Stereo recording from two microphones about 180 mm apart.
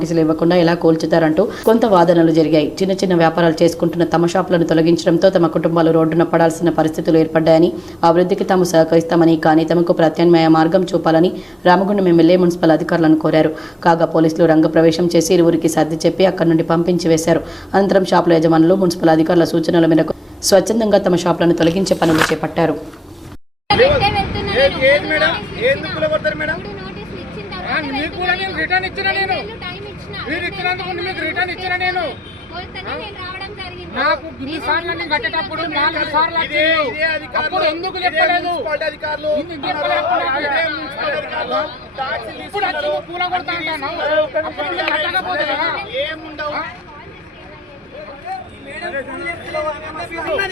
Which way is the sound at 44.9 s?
30° right (ahead or behind).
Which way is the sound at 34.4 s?
55° right (ahead or behind).